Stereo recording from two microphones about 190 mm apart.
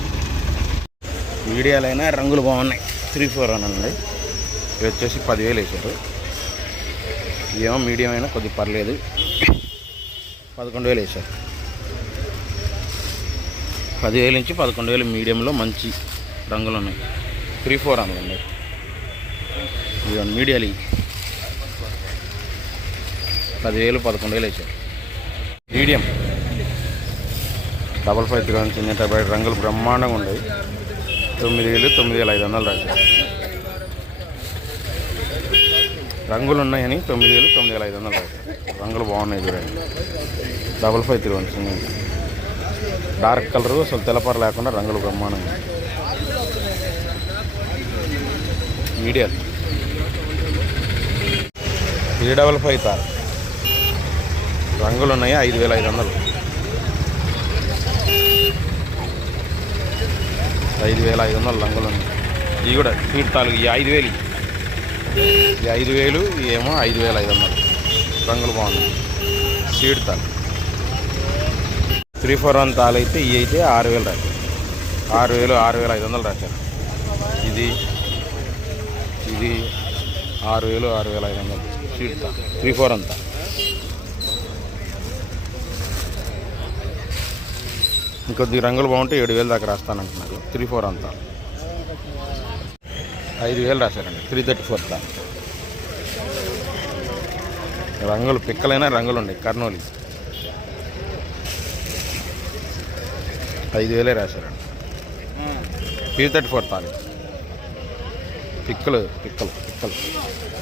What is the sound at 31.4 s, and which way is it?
Speech, 10° right (ahead or behind).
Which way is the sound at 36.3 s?
5° right (ahead or behind).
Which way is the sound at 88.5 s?
5° right (ahead or behind).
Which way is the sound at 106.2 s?
5° right (ahead or behind).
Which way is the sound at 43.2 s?
15° right (ahead or behind).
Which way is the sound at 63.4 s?
10° right (ahead or behind).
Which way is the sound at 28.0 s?
Centre (ahead or behind).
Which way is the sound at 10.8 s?
15° right (ahead or behind).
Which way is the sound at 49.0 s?
Centre (ahead or behind).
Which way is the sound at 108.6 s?
5° right (ahead or behind).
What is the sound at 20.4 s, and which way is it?
Speech, 5° right (ahead or behind).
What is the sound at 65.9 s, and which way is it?
Speech, 5° right (ahead or behind).